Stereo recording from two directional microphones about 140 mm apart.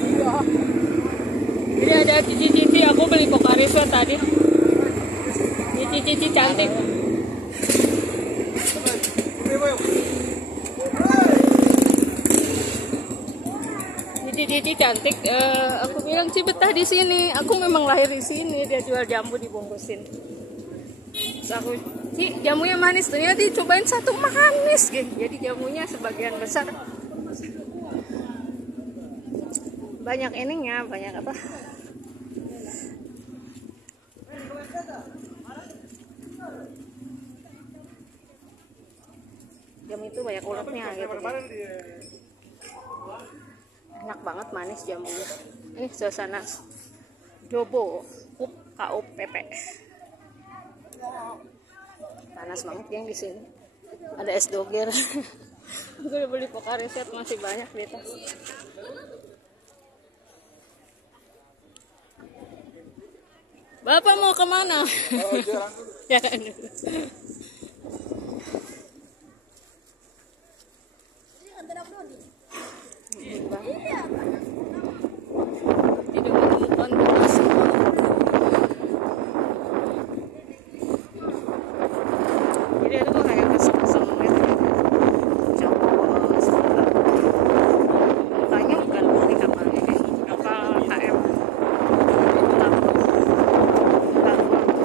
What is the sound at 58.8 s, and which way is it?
Chatter, centre (ahead or behind).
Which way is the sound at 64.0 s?
75° left (ahead or behind).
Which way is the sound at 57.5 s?
25° left (ahead or behind).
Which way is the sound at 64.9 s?
65° left (ahead or behind).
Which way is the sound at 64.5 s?
35° left (ahead or behind).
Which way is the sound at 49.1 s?
Centre (ahead or behind).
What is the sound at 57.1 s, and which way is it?
Speech, 40° left (ahead or behind).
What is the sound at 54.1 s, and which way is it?
Speech, 20° left (ahead or behind).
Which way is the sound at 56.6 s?
30° left (ahead or behind).